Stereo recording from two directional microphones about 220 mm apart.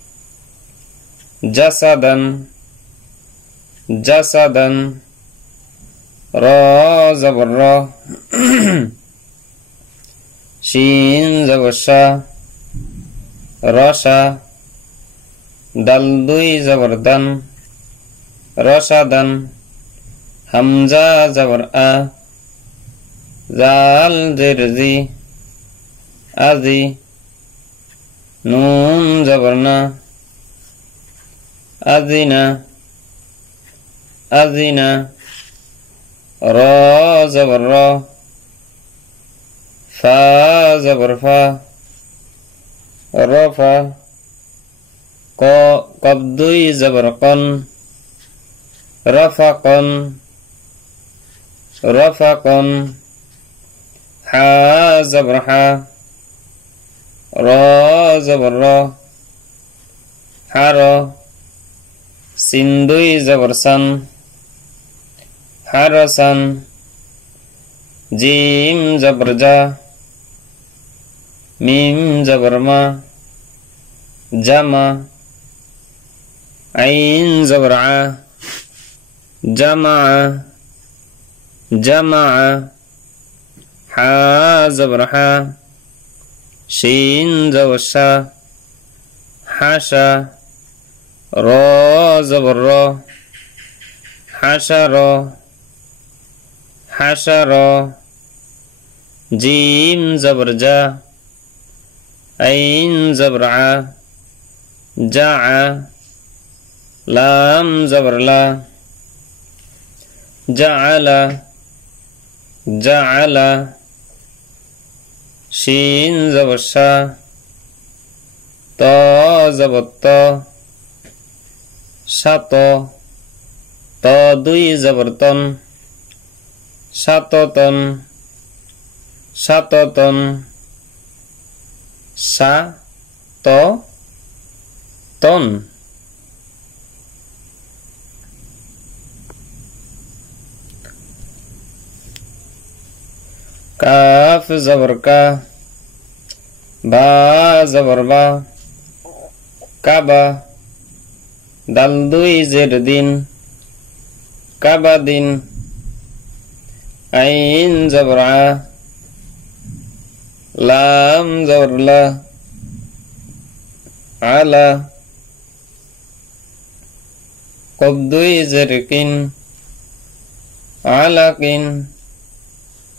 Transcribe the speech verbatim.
jasadan jasadan ra zabar ra shin zabar sha rasha dal dui zabar dan rashadan hamza zabar a zal zirzi azi nun zabar na azina azina ra zabar ra fa zabar fa rafa qa qabdui zabar qan rafaqan rafaqan ha zabar ha ra zabar ra hara sindui zabar san harasan jim zabar ja mim zabar ma jama ain zabar a jama'a jama'a ha zabar ha shin zabar sha hasha ra zabar ra hashara hashara jim zabar ja ain zabar a ja'a lam zabar la ja'ala ja'ala shin zabar sha ta zabar ta shato ta dui zabar ton shatoton shatoton sa to ton kaf zabar ka ba zabar ba kaba dal dui zir din kabadin ain zabar a lam zabar la ala qabdui zirkin alakin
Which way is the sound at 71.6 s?
35° left (ahead or behind).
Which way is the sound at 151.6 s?
40° left (ahead or behind).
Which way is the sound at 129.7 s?
40° left (ahead or behind).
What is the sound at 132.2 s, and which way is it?
Speech, 40° left (ahead or behind).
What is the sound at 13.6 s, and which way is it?
Speech, 40° left (ahead or behind).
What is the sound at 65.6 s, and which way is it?
Speech, 35° left (ahead or behind).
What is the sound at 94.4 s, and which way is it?
Speech, 45° left (ahead or behind).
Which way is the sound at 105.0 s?
45° left (ahead or behind).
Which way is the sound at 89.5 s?
40° left (ahead or behind).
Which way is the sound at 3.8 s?
40° left (ahead or behind).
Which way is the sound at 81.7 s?
40° left (ahead or behind).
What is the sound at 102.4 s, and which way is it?
Speech, 45° left (ahead or behind).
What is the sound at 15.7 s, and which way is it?
Speech, 40° left (ahead or behind).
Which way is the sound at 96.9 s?
45° left (ahead or behind).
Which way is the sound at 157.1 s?
40° left (ahead or behind).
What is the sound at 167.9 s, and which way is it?
Speech, 40° left (ahead or behind).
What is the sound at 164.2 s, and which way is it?
Speech, 40° left (ahead or behind).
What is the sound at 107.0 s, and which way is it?
Speech, 45° left (ahead or behind).